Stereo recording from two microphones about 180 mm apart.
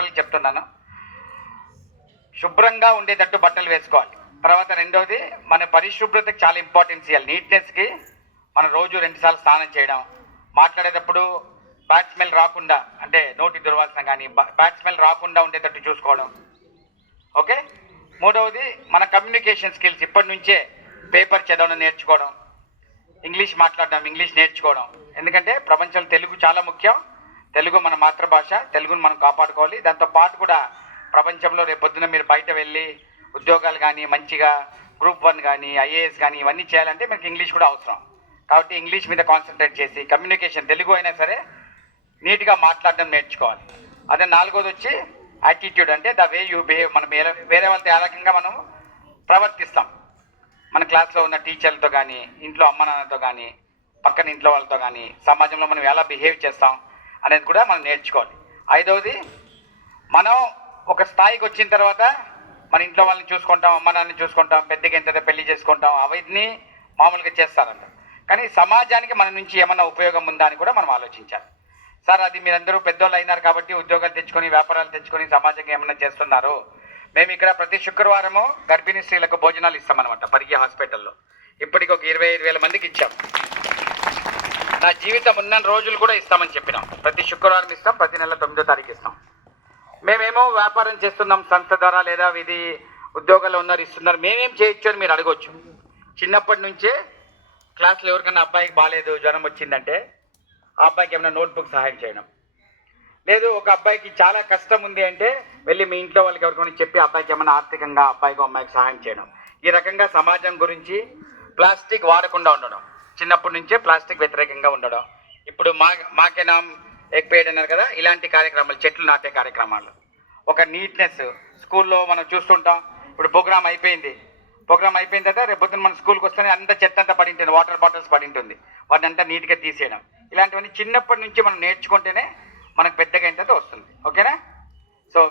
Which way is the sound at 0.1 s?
50° left (ahead or behind).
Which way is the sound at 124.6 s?
50° left (ahead or behind).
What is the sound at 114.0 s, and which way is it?
A man's voice, 25° left (ahead or behind).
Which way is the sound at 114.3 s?
45° left (ahead or behind).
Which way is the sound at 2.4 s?
45° left (ahead or behind).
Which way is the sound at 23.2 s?
40° left (ahead or behind).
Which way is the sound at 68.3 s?
45° left (ahead or behind).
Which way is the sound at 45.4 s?
50° left (ahead or behind).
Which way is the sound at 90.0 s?
5° right (ahead or behind).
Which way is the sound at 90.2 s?
10° right (ahead or behind).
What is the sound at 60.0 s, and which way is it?
A man's voice, 45° left (ahead or behind).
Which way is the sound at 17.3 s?
45° left (ahead or behind).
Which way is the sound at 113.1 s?
Centre (ahead or behind).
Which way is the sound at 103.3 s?
40° right (ahead or behind).